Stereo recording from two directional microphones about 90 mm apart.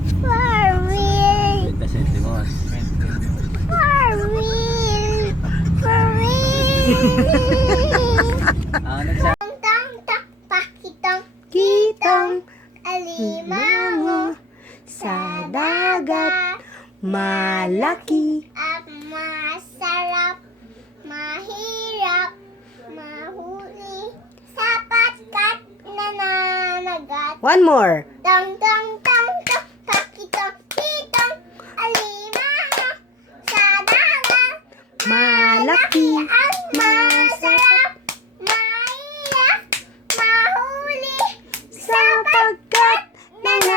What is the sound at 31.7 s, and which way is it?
Hands, 40° right (ahead or behind).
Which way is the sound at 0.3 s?
25° right (ahead or behind).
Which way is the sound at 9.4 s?
40° right (ahead or behind).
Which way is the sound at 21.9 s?
55° right (ahead or behind).